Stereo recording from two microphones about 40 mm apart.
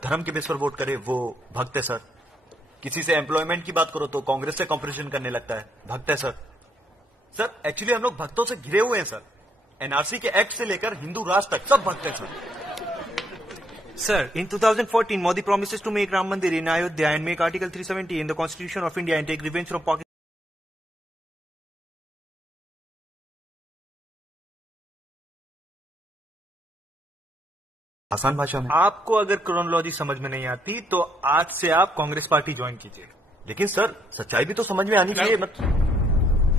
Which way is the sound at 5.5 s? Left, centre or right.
Right.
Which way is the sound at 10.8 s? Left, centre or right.
Right.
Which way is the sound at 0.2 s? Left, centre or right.
Right.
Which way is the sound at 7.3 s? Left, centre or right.
Right.